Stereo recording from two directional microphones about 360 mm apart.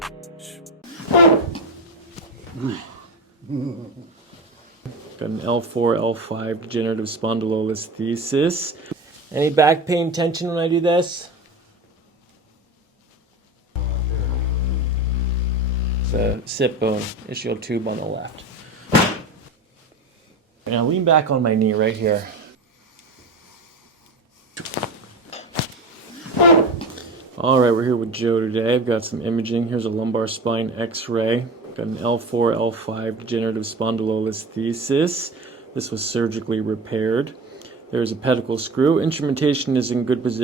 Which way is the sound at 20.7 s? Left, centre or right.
Right.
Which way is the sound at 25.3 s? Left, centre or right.
Centre.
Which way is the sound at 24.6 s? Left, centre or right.
Right.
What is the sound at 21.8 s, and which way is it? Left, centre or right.
Speech, right.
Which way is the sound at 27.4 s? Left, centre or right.
Centre.